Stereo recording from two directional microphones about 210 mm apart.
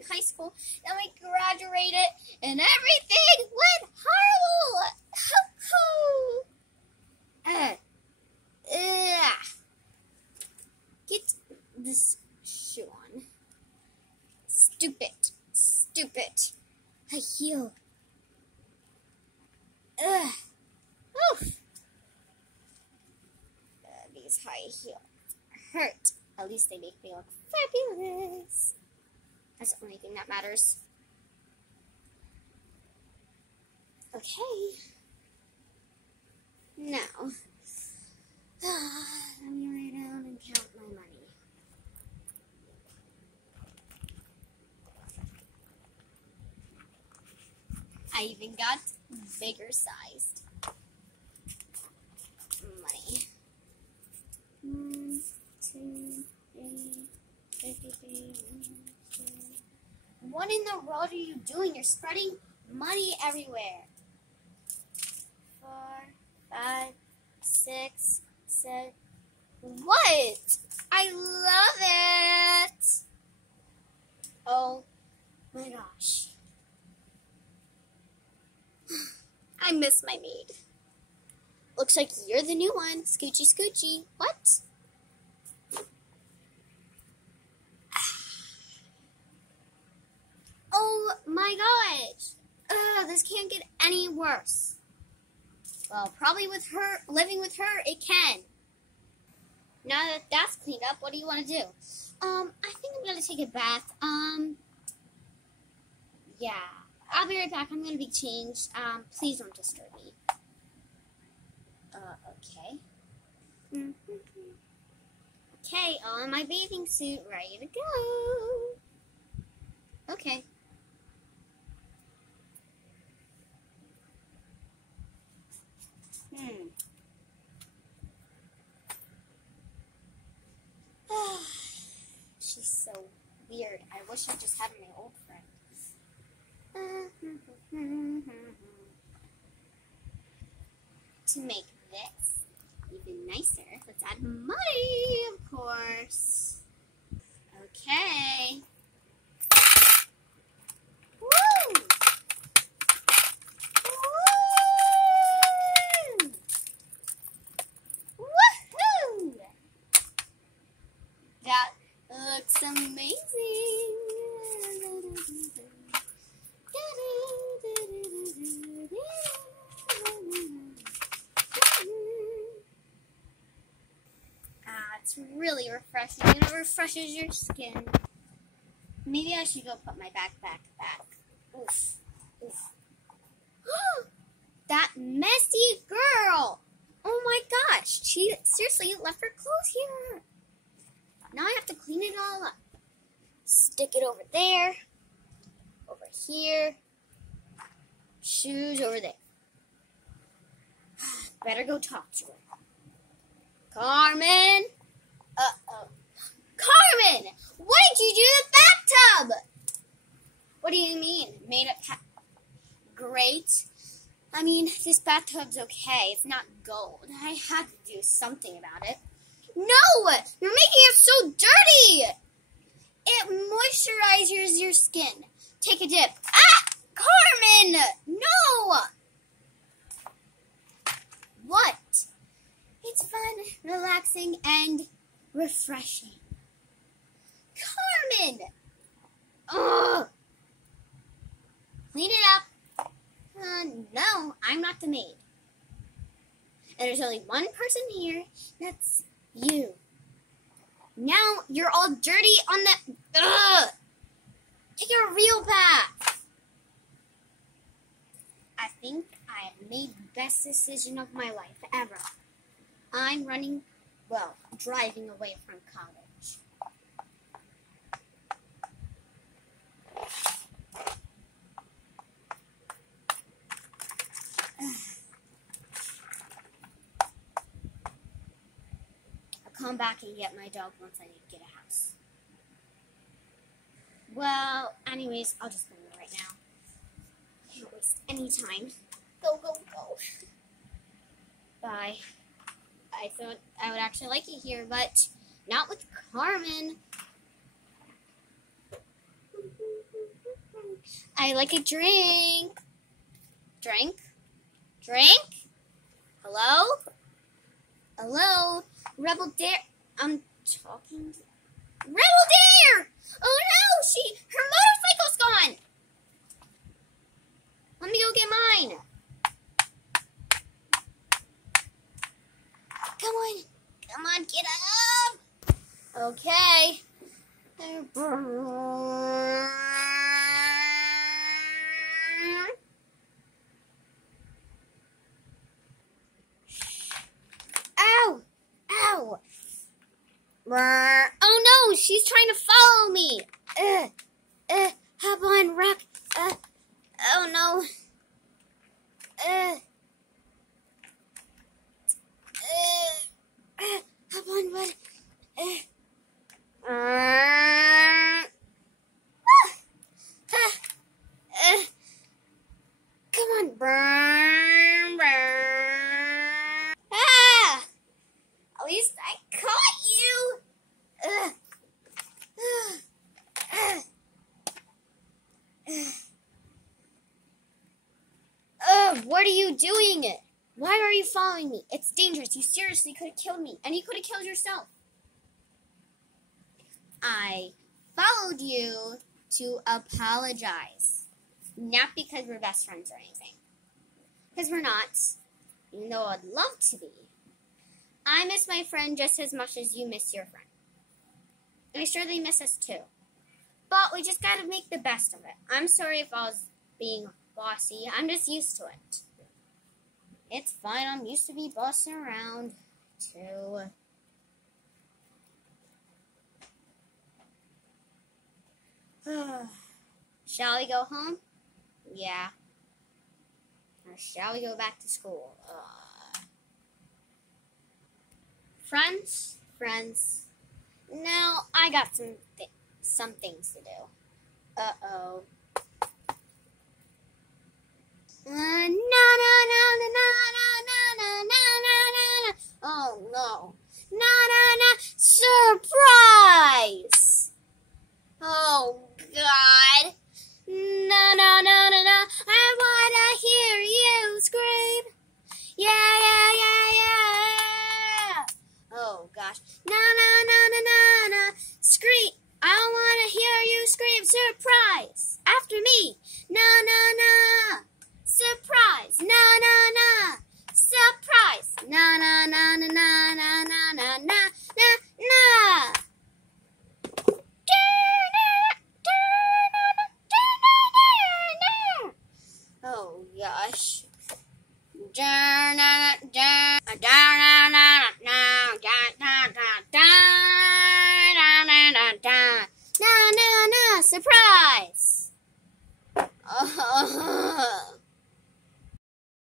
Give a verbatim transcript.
high school, and we graduated, and everything went horrible. uh, uh, get this shoe on. Stupid, stupid. I heel. Ugh. Oof. Uh, these high heels hurt. At least they make me look fabulous. That's the only thing that matters. Okay. Now, let me lay down and count my money. I even got bigger sized money. One, two, three, fifty-three, one, two. What in the world are you doing? You're spreading money everywhere. Four, five, six, seven. What? I love it. Oh my gosh. I miss my maid. Looks like you're the new one. Scoochie, Scoochie. What? Oh my gosh. Ugh, this can't get any worse. Well, probably with her, living with her, it can. Now that that's cleaned up, what do you want to do? Um, I think I'm going to take a bath. Um, yeah. I'll be right back. I'm going to be changed. Um, please don't disturb me. Uh, okay. Mm-hmm. Okay, all in my bathing suit, ready to go. Okay. Hmm. She's so weird. I wish I just had my old friend. To make this even nicer, let's add money, of course. Okay. Woo! Woo! Woohoo! That looks amazing. It's really refreshing, and it refreshes your skin. Maybe I should go put my backpack back. Oof. Oof. That messy girl! Oh my gosh, she seriously left her clothes here. Now I have to clean it all up. Stick it over there, over here, shoes over there. Better go talk to her. Carmen! Uh-oh. Carmen! What did you do to the bathtub? What do you mean? Made it pa- Great. I mean, this bathtub's okay. It's not gold. I had to do something about it. No! You're making it so dirty! It moisturizes your skin. Take a dip. Ah! Carmen! No! What? It's fun, relaxing, and refreshing. Carmen! Ugh! Clean it up. Uh, no, I'm not the maid. And there's only one person here. That's you. Now you're all dirty on the... Ugh! Take a real bath. I think I have made the best decision of my life ever. I'm running, well, driving away from college. I'll come back and get my dog once I get a house. Well, anyways, I'll just go right now. Can't waste any time. Go, go, go. Bye. I thought I would actually like it here, but not with Carmen. I like a drink. Drink? Drink? Hello? Hello? Rebel Dare. I'm talking to... Rebel Dare! Oh no! She, her motorcycle's gone! Let me go get mine. Come on. Come on, get up. Okay. Ow! Ow! Oh no, she's trying to follow me. Uh, uh, hop on, rock. Uh, oh no. Uh. Uh, uh, hop on, bud. Uh, uh, uh, uh, come on, burn, burn. Ah! At least I caught you. Uh, uh, uh, uh. Uh, what are you doing? Why are you following me? It's dangerous. You seriously could have killed me. And you could have killed yourself. I followed you to apologize. Not because we're best friends or anything. Because we're not. Even though I'd love to be. I miss my friend just as much as you miss your friend. And I'm sure they miss us too. But we just gotta make the best of it. I'm sorry if I was being bossy. I'm just used to it. It's fine. I'm used to be bossing around, too. Shall we go home? Yeah. Or shall we go back to school? Uh, friends? Friends. No, I got some, th some things to do. Uh-oh. Uh, na, na, na, na, na, na, na, na, na, na. Oh no. Na, na, na. Surprise! Oh God. Na, na, na, na, na. I wanna hear you scream. Yeah, yeah, yeah, yeah. Oh gosh. Na, na, na, na, na, na. Scream. I wanna hear you scream. Surprise. After me. Na, na, na. Surprise! Na na na! Surprise! Na na na na na na na na na na. Oh gosh! Na na na! Surprise! Oh.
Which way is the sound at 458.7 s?
Centre (ahead or behind).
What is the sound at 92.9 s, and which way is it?
Child singing, 15° right (ahead or behind).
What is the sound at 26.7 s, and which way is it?
Speech, 10° right (ahead or behind).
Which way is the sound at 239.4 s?
10° right (ahead or behind).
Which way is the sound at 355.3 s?
10° right (ahead or behind).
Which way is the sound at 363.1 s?
15° right (ahead or behind).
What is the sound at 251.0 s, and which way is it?
A child's voice, 10° right (ahead or behind).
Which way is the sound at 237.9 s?
10° right (ahead or behind).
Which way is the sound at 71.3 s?
15° right (ahead or behind).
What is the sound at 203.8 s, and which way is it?
Speech, centre (ahead or behind).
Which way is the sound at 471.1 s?
Centre (ahead or behind).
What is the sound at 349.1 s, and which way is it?
Babbling, 20° right (ahead or behind).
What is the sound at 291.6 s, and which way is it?
A woman's voice, 5° right (ahead or behind).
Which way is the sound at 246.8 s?
5° right (ahead or behind).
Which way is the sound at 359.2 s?
10° right (ahead or behind).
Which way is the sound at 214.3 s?
10° right (ahead or behind).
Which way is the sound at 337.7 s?
15° right (ahead or behind).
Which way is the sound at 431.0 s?
10° right (ahead or behind).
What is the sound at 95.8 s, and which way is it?
Speech, 15° right (ahead or behind).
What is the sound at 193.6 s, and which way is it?
A woman's voice, 20° right (ahead or behind).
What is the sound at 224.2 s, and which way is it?
A child's voice, 25° right (ahead or behind).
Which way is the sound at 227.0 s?
10° right (ahead or behind).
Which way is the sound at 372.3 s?
20° right (ahead or behind).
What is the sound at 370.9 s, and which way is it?
Babbling, 5° right (ahead or behind).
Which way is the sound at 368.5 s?
5° right (ahead or behind).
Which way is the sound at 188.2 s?
10° right (ahead or behind).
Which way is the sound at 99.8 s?
Centre (ahead or behind).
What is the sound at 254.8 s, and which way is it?
A child's voice, 20° right (ahead or behind).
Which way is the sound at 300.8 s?
10° right (ahead or behind).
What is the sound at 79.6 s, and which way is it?
Speech, 10° right (ahead or behind).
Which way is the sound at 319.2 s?
25° right (ahead or behind).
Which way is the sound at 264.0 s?
15° right (ahead or behind).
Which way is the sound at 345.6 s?
25° right (ahead or behind).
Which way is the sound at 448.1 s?
Centre (ahead or behind).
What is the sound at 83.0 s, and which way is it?
Speech, 10° right (ahead or behind).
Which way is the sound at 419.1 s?
10° right (ahead or behind).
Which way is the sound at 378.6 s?
10° right (ahead or behind).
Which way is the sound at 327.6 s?
20° right (ahead or behind).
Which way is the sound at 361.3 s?
25° right (ahead or behind).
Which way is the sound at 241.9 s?
10° right (ahead or behind).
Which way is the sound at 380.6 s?
10° right (ahead or behind).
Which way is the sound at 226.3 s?
5° right (ahead or behind).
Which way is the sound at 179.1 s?
5° right (ahead or behind).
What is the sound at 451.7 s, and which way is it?
Child singing, 5° right (ahead or behind).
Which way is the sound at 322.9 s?
Centre (ahead or behind).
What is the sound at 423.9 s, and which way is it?
A woman's voice, 15° right (ahead or behind).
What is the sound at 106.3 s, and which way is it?
A child's voice, centre (ahead or behind).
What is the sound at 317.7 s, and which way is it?
A woman's voice, 5° right (ahead or behind).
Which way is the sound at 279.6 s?
10° right (ahead or behind).